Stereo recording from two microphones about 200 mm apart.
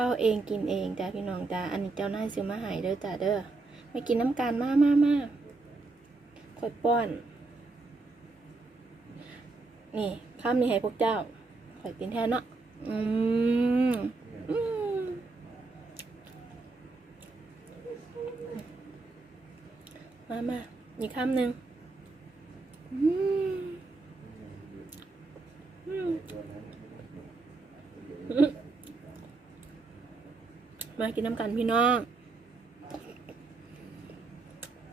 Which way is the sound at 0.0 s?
5° right (ahead or behind).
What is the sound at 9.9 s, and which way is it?
A woman's voice, 5° right (ahead or behind).